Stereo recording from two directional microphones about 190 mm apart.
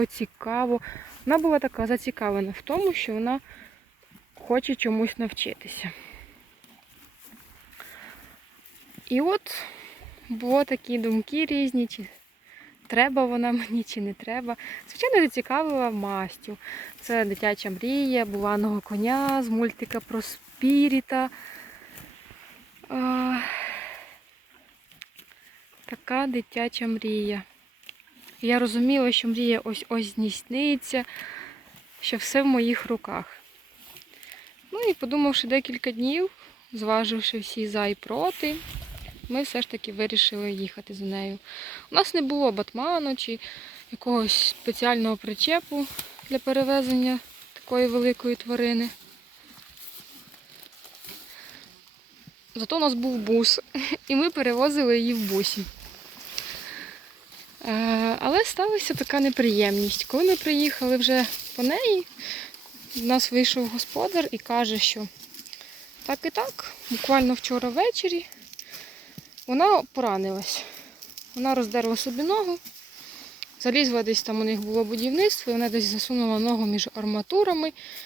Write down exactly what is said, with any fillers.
цікаво. Вона була така зацікавлена в тому, що вона хоче чомусь навчитися. І от було такі думки різні, чи треба вона мені, чи не треба. Звичайно, зацікавила Мастю. Це дитяча мрія, буланого коня з мультика про Спіріта. А, така дитяча мрія. Я розуміла, що мрія ось-ось здійсниться, що все в моїх руках. Ну і подумавши декілька днів, зваживши всі за і проти, ми все ж таки вирішили їхати за нею. У нас не було батману чи якогось спеціального причепу для перевезення такої великої тварини. Зато у нас був бус, і ми перевозили її в бусі. Але сталася така неприємність. Коли ми приїхали вже по неї, до нас вийшов господар і каже, що так і так, буквально вчора ввечері вона поранилась. Вона роздерла собі ногу, залізла десь, там у них було будівництво, і вона десь засунула ногу між арматурами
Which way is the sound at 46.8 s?
15° left (ahead or behind).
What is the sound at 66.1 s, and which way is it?
Speech, centre (ahead or behind).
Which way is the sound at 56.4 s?
Centre (ahead or behind).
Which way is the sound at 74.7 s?
10° right (ahead or behind).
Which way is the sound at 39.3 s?
15° left (ahead or behind).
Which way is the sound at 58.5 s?
5° left (ahead or behind).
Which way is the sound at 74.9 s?
5° left (ahead or behind).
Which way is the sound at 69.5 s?
5° left (ahead or behind).